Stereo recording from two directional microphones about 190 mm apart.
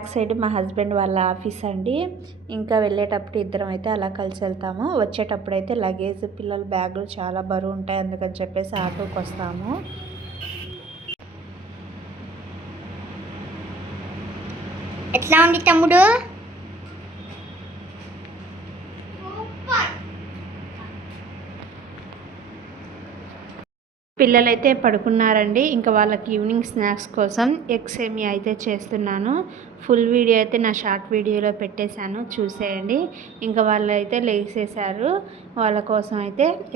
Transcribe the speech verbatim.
Back side మా husband వాళ్ళ office అండి. ఇంకా వెళ్ళేటప్పుడు ఇద్దరం అయితే అలా కలిసి వెళ్తాము. వచ్చేటప్పుడు అయితే లగేజ్ పిల్లల బ్యాగులు చాలా బరువు ఉంటాయి, అందుకని చెప్పేసి ఆటోకి వస్తాము. ఎట్లా ఉంది తమ్ముడు? పిల్లలైతే పడుకున్నారండి. ఇంకా వాళ్ళకి ఈవినింగ్ స్నాక్స్ కోసం ఎగ్ సేమియా అయితే చేస్తున్నాను. ఫుల్ వీడియో అయితే నా షార్ట్ వీడియోలో పెట్టేశాను, చూసేయండి. ఇంకా వాళ్ళు అయితే లేసేసారు. వాళ్ళ కోసం అయితే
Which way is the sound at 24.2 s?
50° right (ahead or behind).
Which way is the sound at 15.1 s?
10° right (ahead or behind).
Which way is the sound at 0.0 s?
35° right (ahead or behind).